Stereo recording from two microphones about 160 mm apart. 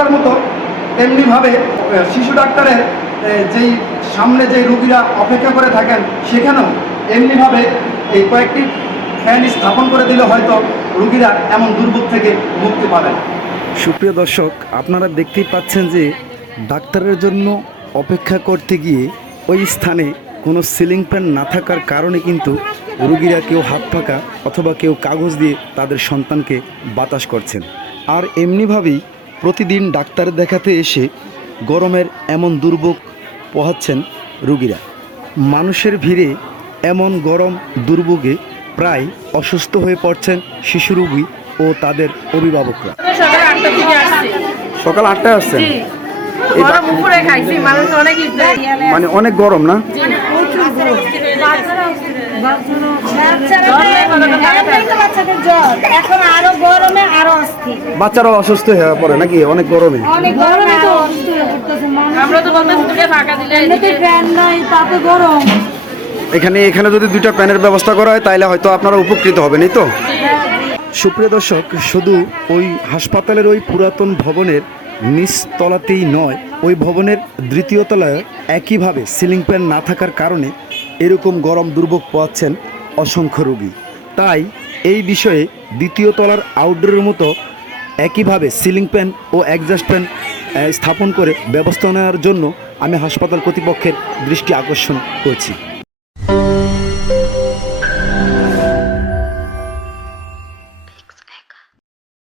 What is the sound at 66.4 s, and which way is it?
A man's voice, 10° left (ahead or behind).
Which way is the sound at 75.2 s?
55° right (ahead or behind).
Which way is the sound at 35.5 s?
65° right (ahead or behind).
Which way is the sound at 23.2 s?
50° right (ahead or behind).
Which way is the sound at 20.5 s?
65° right (ahead or behind).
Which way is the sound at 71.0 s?
70° right (ahead or behind).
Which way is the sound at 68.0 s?
5° right (ahead or behind).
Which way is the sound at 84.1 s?
65° right (ahead or behind).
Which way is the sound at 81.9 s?
45° right (ahead or behind).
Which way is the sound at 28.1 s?
45° right (ahead or behind).